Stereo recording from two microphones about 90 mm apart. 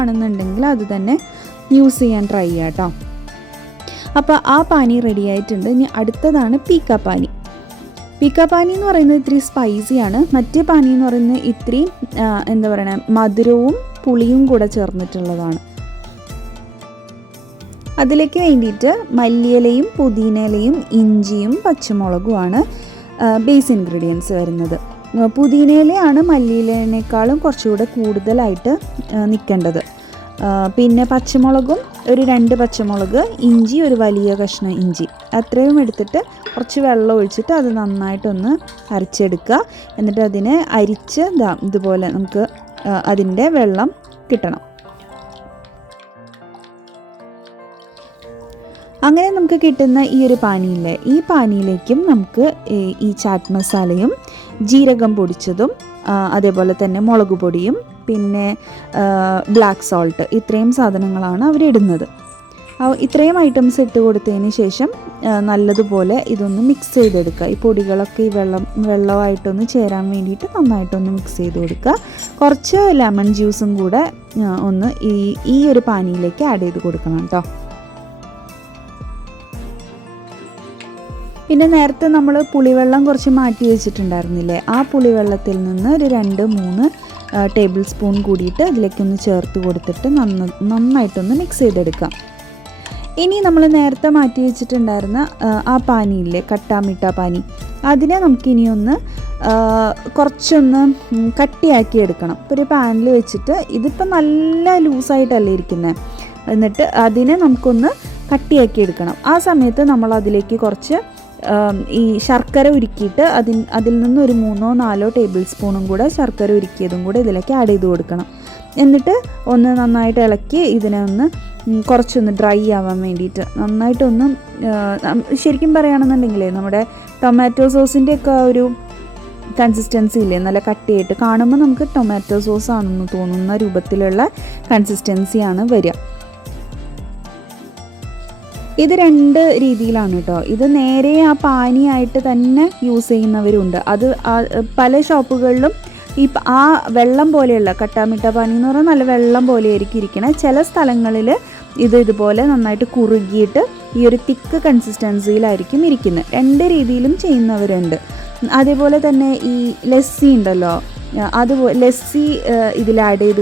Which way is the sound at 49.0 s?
45° right (ahead or behind).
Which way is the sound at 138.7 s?
40° right (ahead or behind).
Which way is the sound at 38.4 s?
40° right (ahead or behind).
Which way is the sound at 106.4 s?
35° right (ahead or behind).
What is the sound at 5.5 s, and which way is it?
Speech, 45° right (ahead or behind).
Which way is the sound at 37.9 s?
55° right (ahead or behind).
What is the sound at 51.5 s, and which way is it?
A woman's voice, 60° right (ahead or behind).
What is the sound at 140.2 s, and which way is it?
Speech, 40° right (ahead or behind).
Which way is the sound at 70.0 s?
45° right (ahead or behind).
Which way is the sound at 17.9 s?
45° right (ahead or behind).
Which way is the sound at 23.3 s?
45° right (ahead or behind).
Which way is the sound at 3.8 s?
45° right (ahead or behind).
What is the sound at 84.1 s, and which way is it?
Speech, 55° right (ahead or behind).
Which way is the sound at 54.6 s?
40° right (ahead or behind).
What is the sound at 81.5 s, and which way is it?
Speech, 45° right (ahead or behind).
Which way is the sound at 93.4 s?
45° right (ahead or behind).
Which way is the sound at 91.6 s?
60° right (ahead or behind).